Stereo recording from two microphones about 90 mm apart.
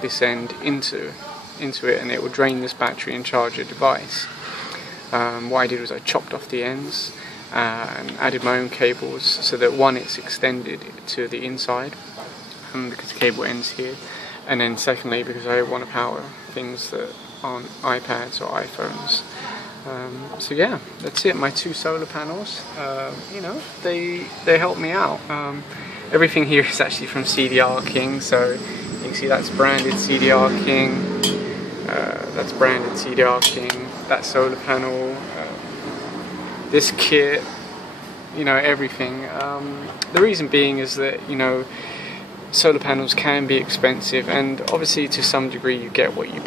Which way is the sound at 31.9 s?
5° left (ahead or behind).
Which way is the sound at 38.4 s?
20° left (ahead or behind).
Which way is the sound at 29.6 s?
15° left (ahead or behind).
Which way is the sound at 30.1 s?
35° left (ahead or behind).